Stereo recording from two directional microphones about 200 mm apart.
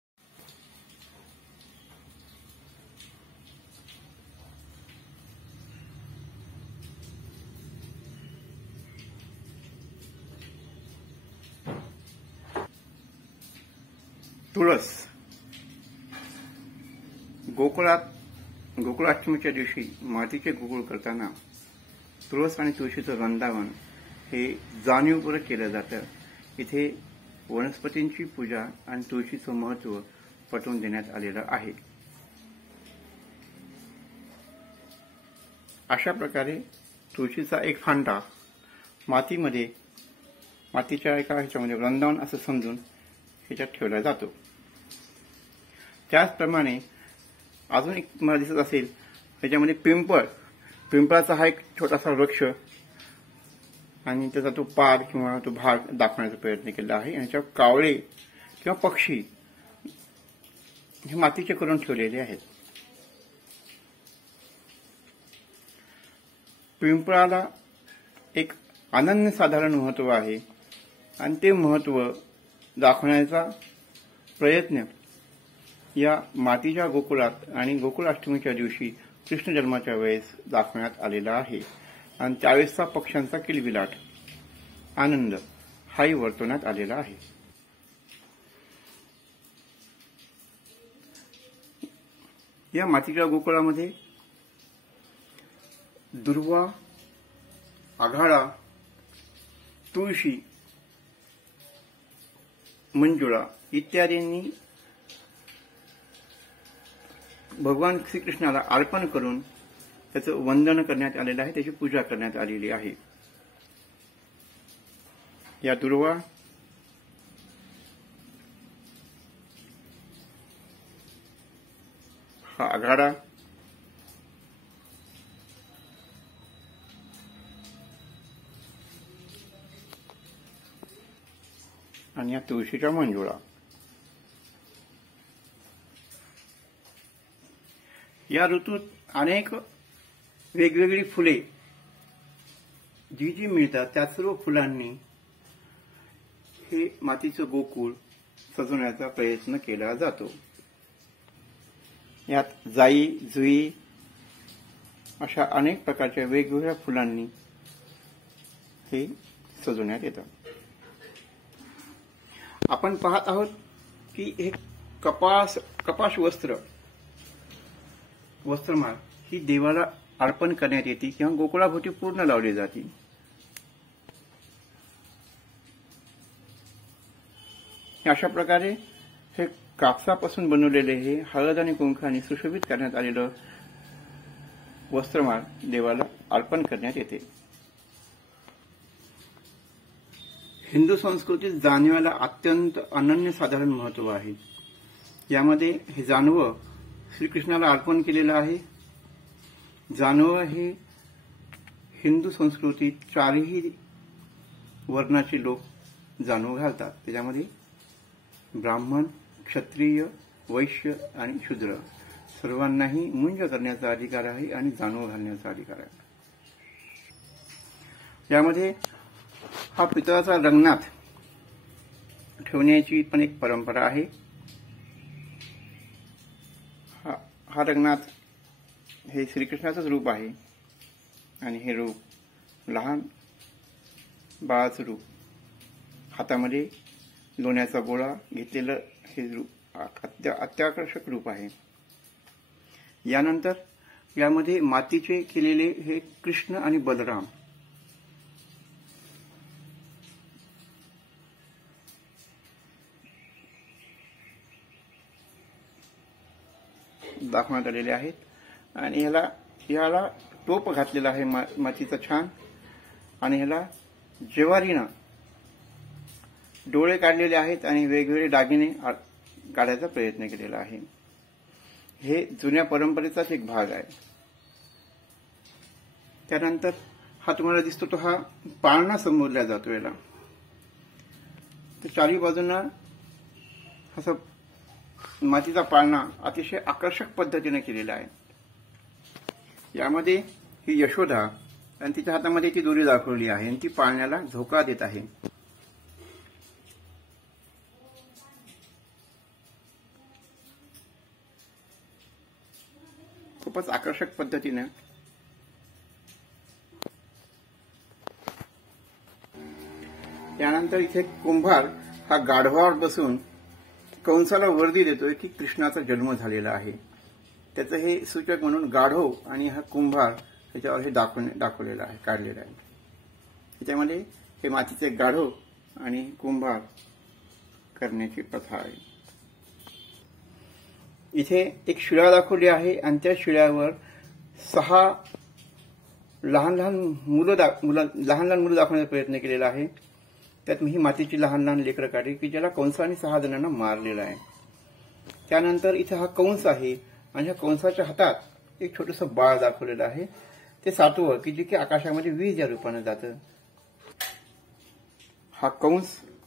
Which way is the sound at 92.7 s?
10° left (ahead or behind).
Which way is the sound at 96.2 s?
10° left (ahead or behind).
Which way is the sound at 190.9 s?
15° left (ahead or behind).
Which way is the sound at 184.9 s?
5° left (ahead or behind).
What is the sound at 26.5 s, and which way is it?
Speech, 10° right (ahead or behind).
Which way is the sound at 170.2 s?
10° right (ahead or behind).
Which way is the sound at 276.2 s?
10° left (ahead or behind).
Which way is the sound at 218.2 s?
15° left (ahead or behind).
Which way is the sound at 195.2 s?
15° left (ahead or behind).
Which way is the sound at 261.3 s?
10° left (ahead or behind).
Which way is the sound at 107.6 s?
10° left (ahead or behind).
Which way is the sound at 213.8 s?
20° left (ahead or behind).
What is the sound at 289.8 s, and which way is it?
Speech, centre (ahead or behind).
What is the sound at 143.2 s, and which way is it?
Speech, 10° left (ahead or behind).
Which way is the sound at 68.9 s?
Centre (ahead or behind).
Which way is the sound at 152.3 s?
Centre (ahead or behind).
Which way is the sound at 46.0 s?
5° left (ahead or behind).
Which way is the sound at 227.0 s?
10° left (ahead or behind).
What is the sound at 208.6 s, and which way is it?
Speech, 20° left (ahead or behind).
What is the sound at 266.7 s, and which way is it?
Speech, 5° left (ahead or behind).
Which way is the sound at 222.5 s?
10° left (ahead or behind).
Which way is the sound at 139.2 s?
5° left (ahead or behind).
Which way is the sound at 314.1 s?
15° right (ahead or behind).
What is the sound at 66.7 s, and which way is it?
Speech, centre (ahead or behind).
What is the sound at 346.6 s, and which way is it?
A man's voice, centre (ahead or behind).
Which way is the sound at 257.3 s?
10° left (ahead or behind).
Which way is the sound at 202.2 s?
20° left (ahead or behind).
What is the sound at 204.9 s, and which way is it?
Speech, 20° left (ahead or behind).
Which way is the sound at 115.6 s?
Centre (ahead or behind).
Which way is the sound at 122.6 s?
Centre (ahead or behind).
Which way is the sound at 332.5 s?
Centre (ahead or behind).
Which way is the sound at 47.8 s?
5° left (ahead or behind).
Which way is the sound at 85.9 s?
Centre (ahead or behind).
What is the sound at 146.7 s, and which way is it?
Speech, 20° left (ahead or behind).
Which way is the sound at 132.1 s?
Centre (ahead or behind).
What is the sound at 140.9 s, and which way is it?
A man's voice, 5° left (ahead or behind).